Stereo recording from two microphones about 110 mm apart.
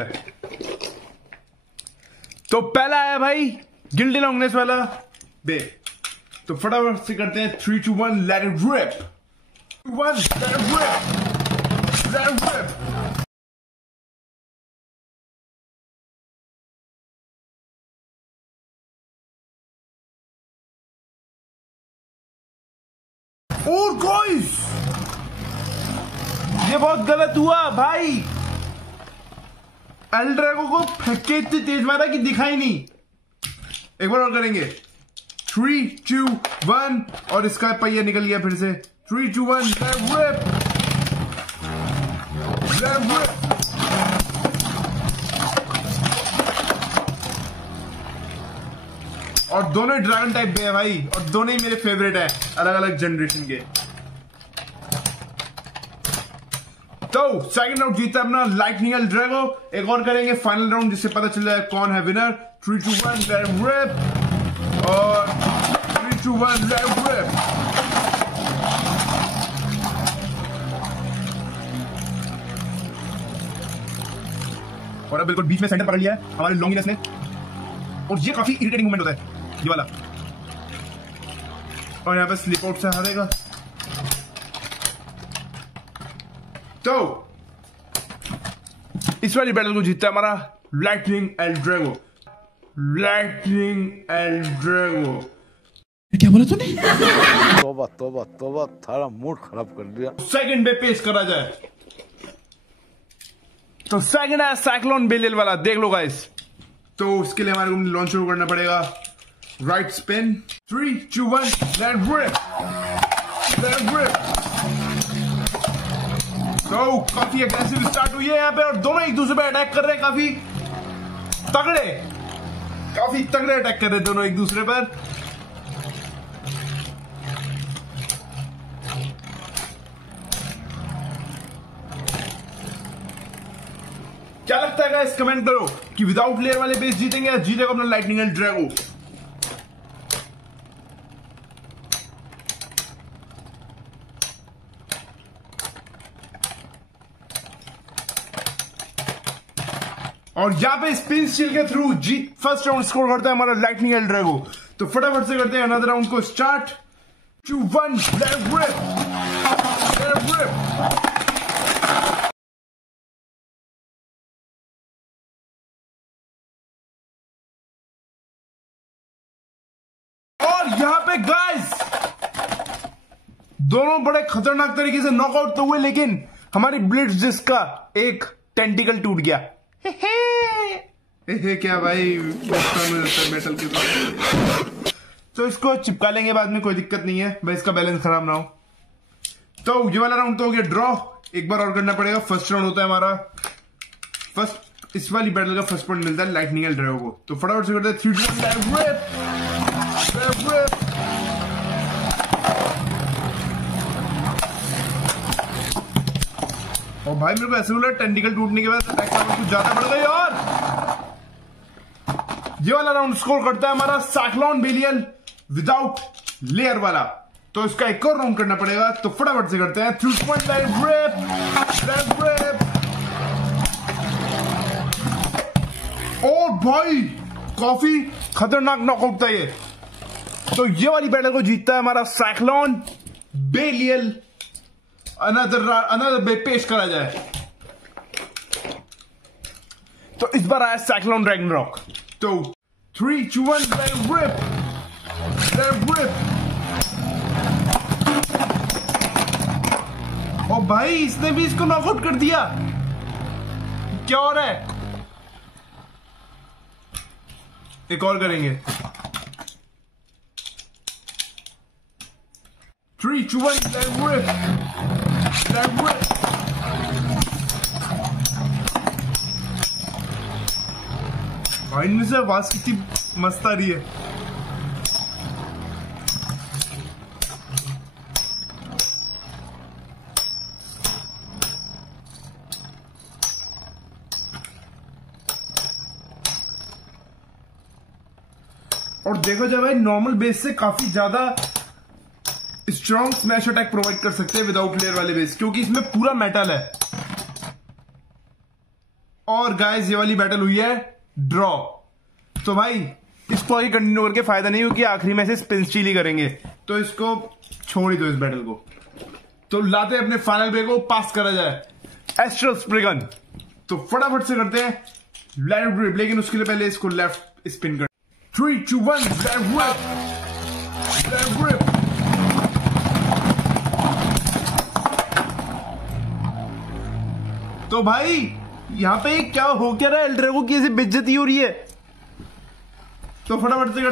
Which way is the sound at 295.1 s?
15° left (ahead or behind).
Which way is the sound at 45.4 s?
25° left (ahead or behind).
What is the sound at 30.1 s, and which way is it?
Speech, 15° left (ahead or behind).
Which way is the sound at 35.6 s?
30° left (ahead or behind).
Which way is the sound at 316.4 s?
25° left (ahead or behind).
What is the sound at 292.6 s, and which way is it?
Speech, 50° left (ahead or behind).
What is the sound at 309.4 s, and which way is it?
Speech, 50° left (ahead or behind).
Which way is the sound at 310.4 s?
20° left (ahead or behind).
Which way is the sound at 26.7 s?
10° right (ahead or behind).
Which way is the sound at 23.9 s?
30° left (ahead or behind).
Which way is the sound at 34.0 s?
25° left (ahead or behind).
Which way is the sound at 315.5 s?
5° left (ahead or behind).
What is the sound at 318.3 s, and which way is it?
A man's voice, 30° left (ahead or behind).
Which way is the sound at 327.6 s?
25° left (ahead or behind).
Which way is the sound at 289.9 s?
Centre (ahead or behind).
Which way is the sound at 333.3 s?
Centre (ahead or behind).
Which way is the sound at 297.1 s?
15° left (ahead or behind).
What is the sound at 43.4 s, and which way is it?
Sewing machine, 25° left (ahead or behind).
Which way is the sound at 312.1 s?
20° left (ahead or behind).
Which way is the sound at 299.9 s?
30° left (ahead or behind).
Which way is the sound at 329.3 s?
30° left (ahead or behind).